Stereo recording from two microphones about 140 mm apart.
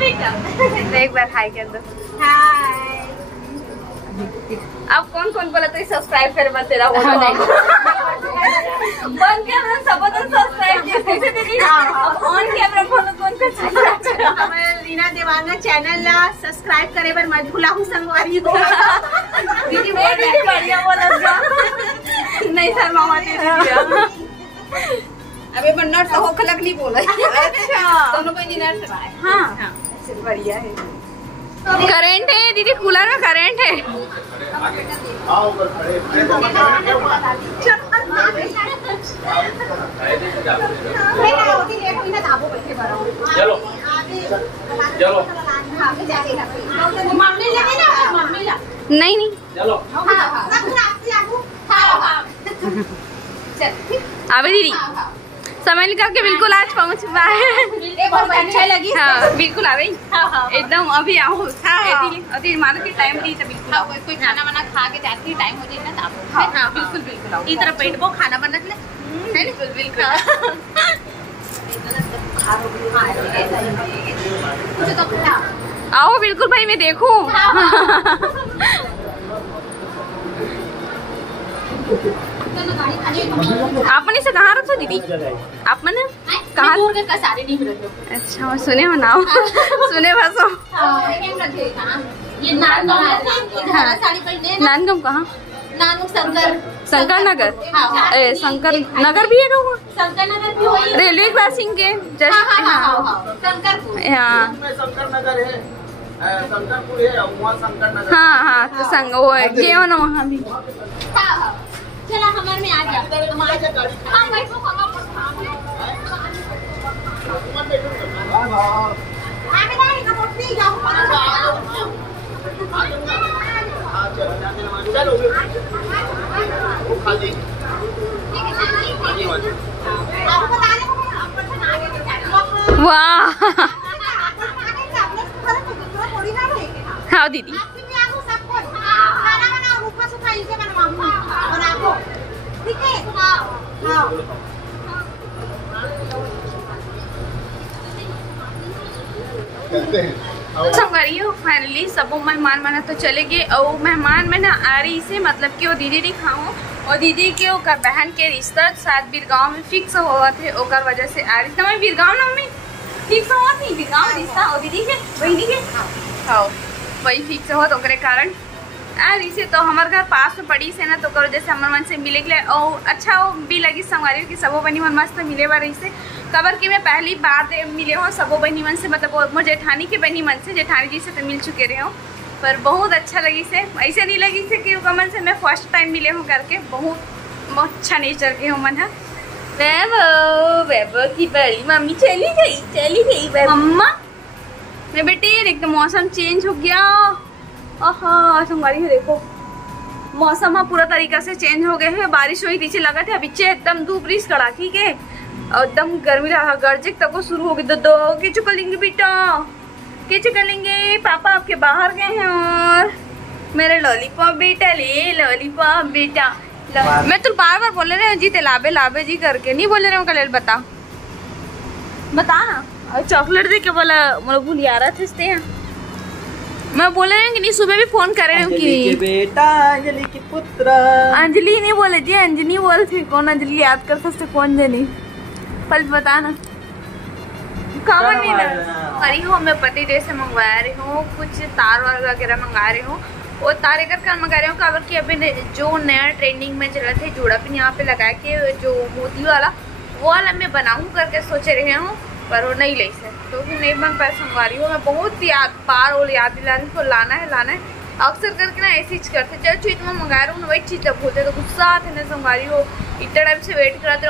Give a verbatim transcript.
एक बार हाय कर दो। हाय। अब कौन कौन बोला तो सब्सक्राइब कर मत तेरा वो नहीं बंद कैमरा सबको सब्सक्राइब कैसे दीदी अब ऑन कैमरा बोलो कौन कर हमारे रीना देवांगन चैनल ला सब्सक्राइब करे बर मत भूला हूं संगवारी को दीदी बोल रही बढ़िया बोला नहीं सर मामा दीदी अबे बन्नट तो हो खलक नहीं बोला अच्छा दोनों को इंजीनियर से आए हां बढ़िया है। करंट है दीदी कूलर में करंट है। चलो चलो नहीं नहीं चलो अबे दीदी समय निकाल के बिल्कुल आज पहुँच पाए अच्छा लगी हाँ बिल्कुल आ गई एकदम अभी आओ अभी मानो कि टाइम दी बिल्कुल हाँ, कोई कोई खाना वाना खा के जाती टाइम हो जाए ना तो हाँ, हाँ, बिल्कुल बिल्कुल आओ इस तरह पेट को खाना बना ले बिल्कुल बिल्कुल आओ बिल्कुल भाई मैं देखूं आपने से कहाँ रखो दीदी आपने कहाँ अच्छा और सुने बनाओ सुने बसो ये नानगम कहाँ शंकर शंकर नगर अरे शंकर नगर भी है क्या शंकर नगर भी वही रेलवे क्रॉसिंग के जस्ट शंकर हाँ शंकर नगर है शंकरपुर है वहाँ शंकर नगर हाँ हाँ तो संग वो गए हो ना वहाँ भी चला हमारे में आ जा हम आ जा हां बैठो वाह हाँ दीदी फाइनली सब मेहमान मना तो चले गए और मेहमान में ना आ रही से मतलब कि वो दीदी दिखाऊँ और दीदी के ओकर बहन के रिश्ता शायद बीरगांव में फिक्स हुआ थे ओकर वजह से आ रही थी बीरगांव ना मम्मी फिक्स हुआ थी बीरगांव रिश्ता और दीदी के बहनी के हाँ वही फिक्स हुआ तो ओकरे कारण आ रही से तो हमारे घर पास में पड़ी से ना तो करो जैसे हमारे मन से मिले के लिए और अच्छा वो भी लगी संगवारी कि सबो बनी मन मस्त मिले बार रही से कबर की मैं पहली बार मिले हो सबो बनी मन से मतलब वो जेठानी के बनी मन से जेठानी जी से तो मिल चुके रहे हो पर बहुत अच्छा लगी से ऐसे नहीं लगी से कि मन से मैं फर्स्ट टाइम मिले हूँ करके बहुत बहुत अच्छा नेचर के हूँ मन है वैभव वैभव की बड़ी मम्मी चली गई चली गई मम्मा मैं बेटे एकदम मौसम चेंज हो गया हाँ संगवारी है देखो मौसम हाँ पूरा तरीका से चेंज हो गया है बारिश हुई पीछे लगा था पीछे एकदम धूप रिस कड़ाकी के और एकदम गर्मी रहा गर्जिक तक वो शुरू हो गई दो दो किचु करेंगे बेटा किचु करेंगे पापा आपके बाहर गए हैं और मेरे लॉलीपॉप बेटा ले लॉलीपॉप बेटा मैं तो बार बार बोले रहे जी ते लाभे लाभे जी करके नहीं बोले रहे हो कल बता बता ना चॉकलेट दे के बोला मतलब भूल आ रहा थे मैं बोले रहे कि नहीं सुबह भी फोन कर रहे हूँ कि बेटा अंजलि की पुत्र अंजलि नहीं बोले जी अंजलि बोल थी कौन अंजलि याद कर सकते कौन जनी पल बता ना कहाँ नहीं करी हूँ मैं पति देव से मंगवा रही हूँ कुछ तार वार वगैरह मंगा रही हूँ और तारे कर कर मंगा रही हूँ काबर की अभी जो नया ट्रेंडिंग में चल रहा था जोड़ा पिन यहाँ पे लगा के जो मोती वाला वो वाला मैं बनाऊँ करके सोच रहे हूँ पर वो नहीं ले सकते तो फिर नहीं मन पैसा मंगवा रही हूँ मैं बहुत याद बार और याद दिला रही हूँ लाना है लाना है अक्सर करके ना ऐसी चीज करते जब चीज मैं मंगा रहा हूँ ना वही चीज़ जब होते तो गुस्सा आते ना मंगा रही हो इतना टाइम से वेट कराते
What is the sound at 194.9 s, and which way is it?
A woman's voice, 5° left (ahead or behind).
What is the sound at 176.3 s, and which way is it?
A woman's voice, 5° left (ahead or behind).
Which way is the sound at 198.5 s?
15° right (ahead or behind).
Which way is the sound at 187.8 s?
15° left (ahead or behind).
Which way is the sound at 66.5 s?
5° left (ahead or behind).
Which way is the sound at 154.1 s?
10° left (ahead or behind).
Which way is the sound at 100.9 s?
25° left (ahead or behind).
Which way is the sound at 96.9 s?
35° left (ahead or behind).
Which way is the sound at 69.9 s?
25° left (ahead or behind).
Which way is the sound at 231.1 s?
20° left (ahead or behind).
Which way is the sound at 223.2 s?
10° left (ahead or behind).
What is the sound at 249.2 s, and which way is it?
A woman's voice, 10° left (ahead or behind).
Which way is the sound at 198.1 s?
5° left (ahead or behind).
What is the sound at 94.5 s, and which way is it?
A woman's voice, 30° left (ahead or behind).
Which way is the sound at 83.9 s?
20° left (ahead or behind).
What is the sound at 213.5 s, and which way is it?
A woman's voice, 15° left (ahead or behind).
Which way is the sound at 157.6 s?
5° left (ahead or behind).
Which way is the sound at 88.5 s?
25° left (ahead or behind).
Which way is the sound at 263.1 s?
10° left (ahead or behind).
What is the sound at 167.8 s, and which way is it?
A woman's voice, 10° left (ahead or behind).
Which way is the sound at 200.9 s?
10° left (ahead or behind).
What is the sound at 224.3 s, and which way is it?
A woman's voice, 25° right (ahead or behind).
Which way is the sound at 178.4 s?
5° left (ahead or behind).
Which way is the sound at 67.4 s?
15° left (ahead or behind).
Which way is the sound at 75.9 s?
15° left (ahead or behind).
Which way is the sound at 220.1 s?
10° left (ahead or behind).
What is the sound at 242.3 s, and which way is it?
A woman's voice, 5° left (ahead or behind).